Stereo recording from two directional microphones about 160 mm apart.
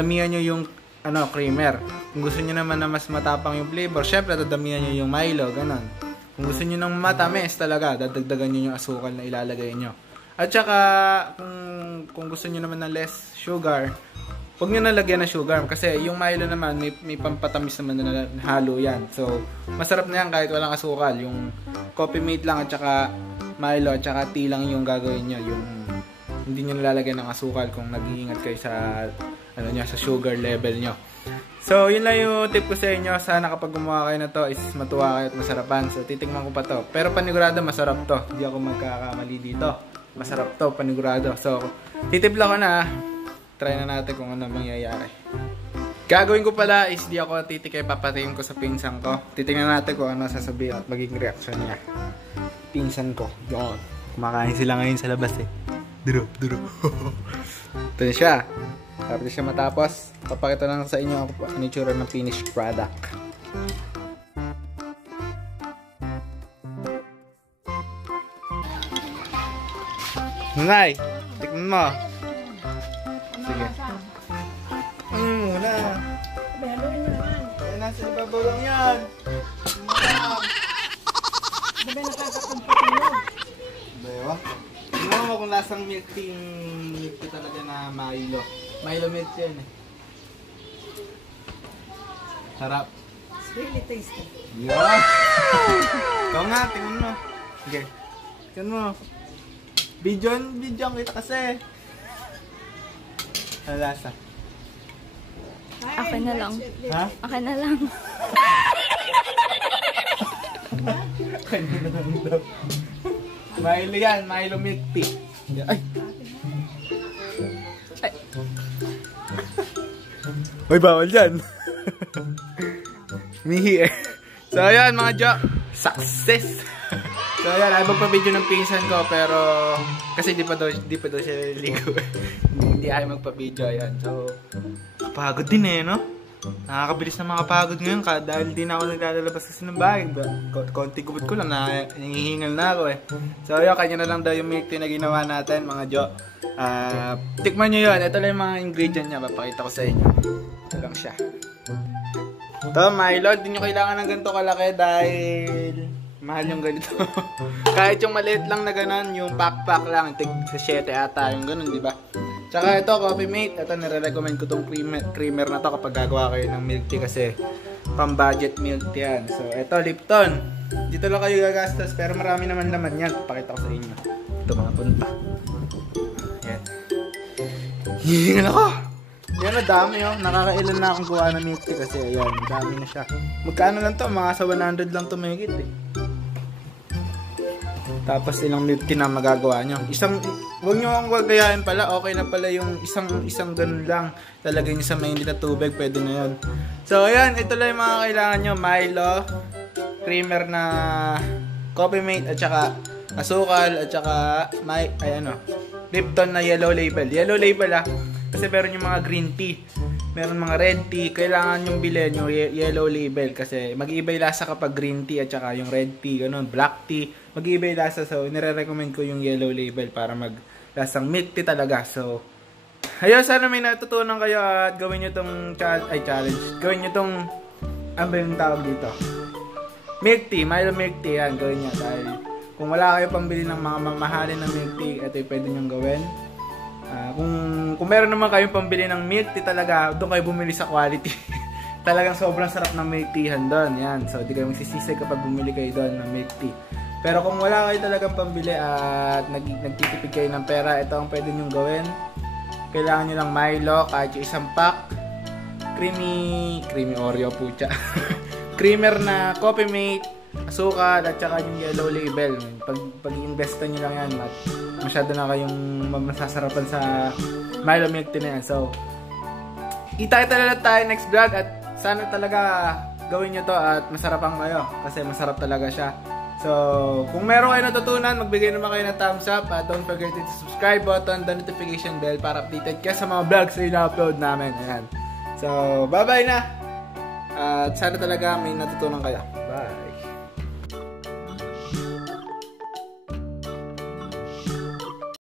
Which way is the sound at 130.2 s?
10° left (ahead or behind).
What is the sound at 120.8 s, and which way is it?
Music, 25° left (ahead or behind).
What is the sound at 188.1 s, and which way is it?
Speech, 10° left (ahead or behind).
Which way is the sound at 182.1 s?
Centre (ahead or behind).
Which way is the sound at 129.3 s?
15° right (ahead or behind).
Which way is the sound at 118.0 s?
20° left (ahead or behind).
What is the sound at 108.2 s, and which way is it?
Snicker, centre (ahead or behind).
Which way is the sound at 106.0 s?
10° left (ahead or behind).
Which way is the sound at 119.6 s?
20° right (ahead or behind).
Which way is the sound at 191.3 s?
Centre (ahead or behind).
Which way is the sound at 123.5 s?
Centre (ahead or behind).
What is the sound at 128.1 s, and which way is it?
Speech, 10° left (ahead or behind).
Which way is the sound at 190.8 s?
20° left (ahead or behind).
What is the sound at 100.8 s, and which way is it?
A woman's voice, 10° left (ahead or behind).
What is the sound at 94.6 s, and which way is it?
Speech, centre (ahead or behind).